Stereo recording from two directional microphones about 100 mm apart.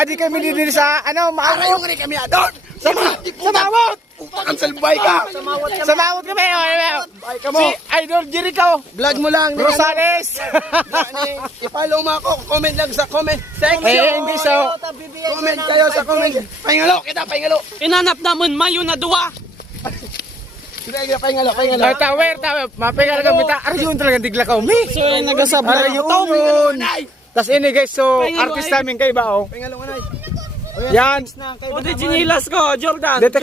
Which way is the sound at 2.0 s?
25° right (ahead or behind).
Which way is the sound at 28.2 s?
5° left (ahead or behind).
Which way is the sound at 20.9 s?
45° left (ahead or behind).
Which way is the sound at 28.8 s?
15° left (ahead or behind).